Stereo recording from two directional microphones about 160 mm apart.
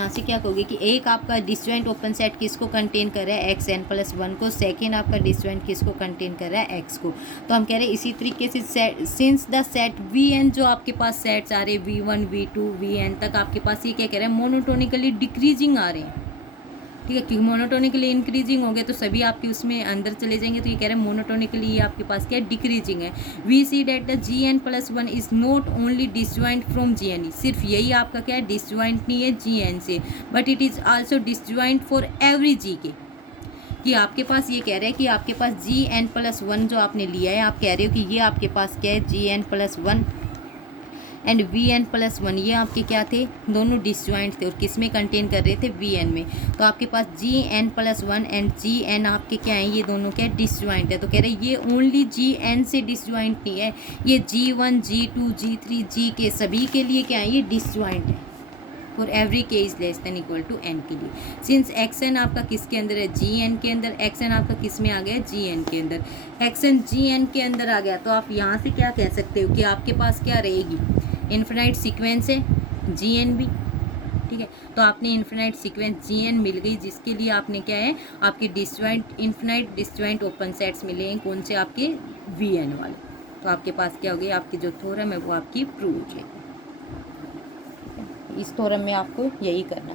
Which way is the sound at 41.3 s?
55° left (ahead or behind).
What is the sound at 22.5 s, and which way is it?
A woman's voice, 75° left (ahead or behind).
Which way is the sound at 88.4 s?
30° left (ahead or behind).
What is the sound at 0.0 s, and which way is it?
A woman's voice, 45° left (ahead or behind).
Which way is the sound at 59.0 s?
65° left (ahead or behind).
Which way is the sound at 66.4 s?
90° left.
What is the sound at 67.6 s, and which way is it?
Speech, 90° left.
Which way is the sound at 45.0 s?
65° left (ahead or behind).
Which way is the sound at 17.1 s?
75° left (ahead or behind).